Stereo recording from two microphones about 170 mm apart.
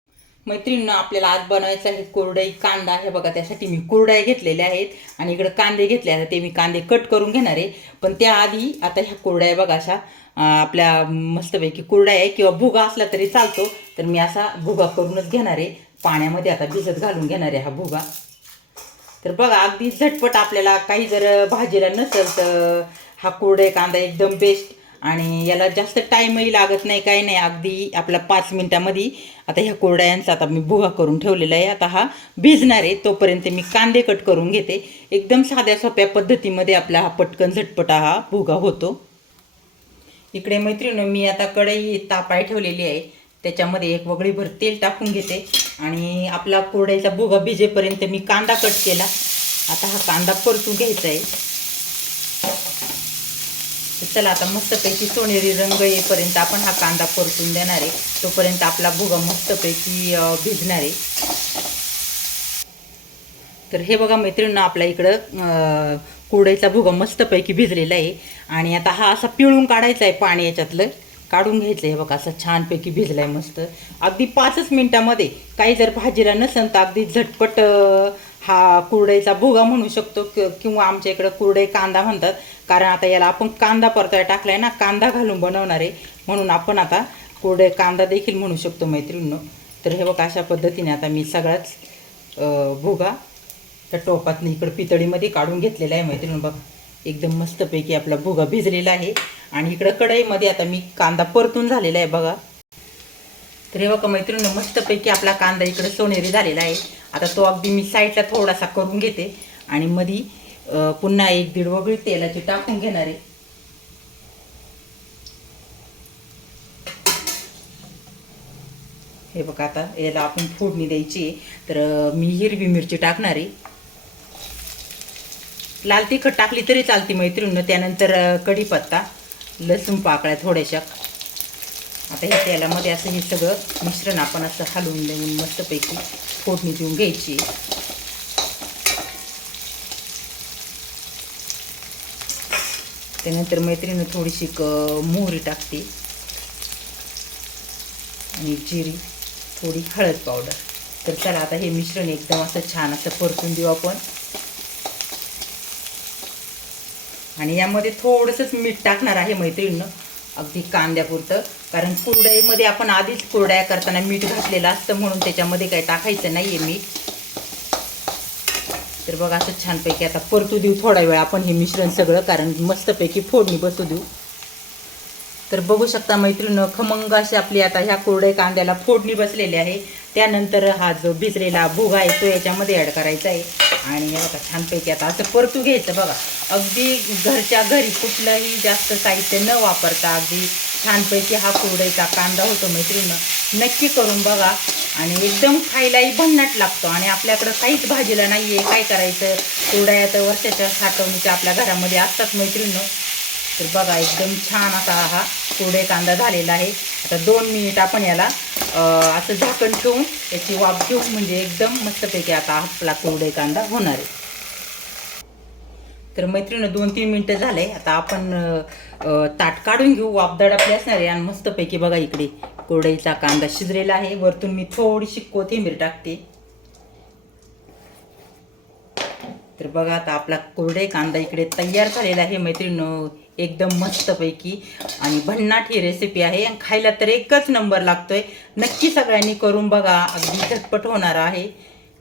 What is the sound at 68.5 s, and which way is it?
Speech, 60° left (ahead or behind).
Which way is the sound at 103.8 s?
55° left (ahead or behind).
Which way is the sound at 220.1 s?
65° left (ahead or behind).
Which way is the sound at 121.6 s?
45° left (ahead or behind).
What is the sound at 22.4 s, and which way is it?
Speech, 50° left (ahead or behind).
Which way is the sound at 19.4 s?
55° left (ahead or behind).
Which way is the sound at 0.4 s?
65° left (ahead or behind).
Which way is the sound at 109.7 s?
45° left (ahead or behind).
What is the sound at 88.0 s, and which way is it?
Speech, 60° left (ahead or behind).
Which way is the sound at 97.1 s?
45° left (ahead or behind).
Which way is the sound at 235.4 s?
65° left (ahead or behind).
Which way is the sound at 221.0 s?
50° left (ahead or behind).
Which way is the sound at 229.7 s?
60° left (ahead or behind).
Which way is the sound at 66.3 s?
60° left (ahead or behind).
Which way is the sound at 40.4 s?
50° left (ahead or behind).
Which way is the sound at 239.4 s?
70° left (ahead or behind).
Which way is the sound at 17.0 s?
55° left (ahead or behind).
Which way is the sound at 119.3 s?
50° left (ahead or behind).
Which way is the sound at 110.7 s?
45° left (ahead or behind).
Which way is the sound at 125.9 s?
60° left (ahead or behind).